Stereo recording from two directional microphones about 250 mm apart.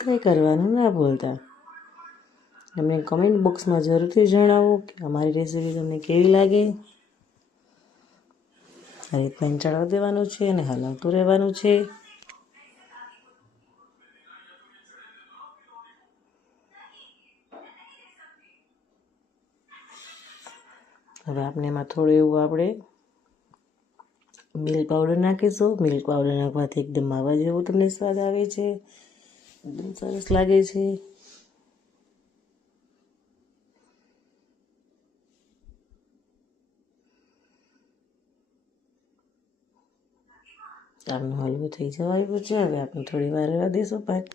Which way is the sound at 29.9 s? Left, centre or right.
Centre.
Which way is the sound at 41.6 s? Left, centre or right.
Centre.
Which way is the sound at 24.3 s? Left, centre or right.
Centre.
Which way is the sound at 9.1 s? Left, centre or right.
Left.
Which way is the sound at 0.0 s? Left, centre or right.
Centre.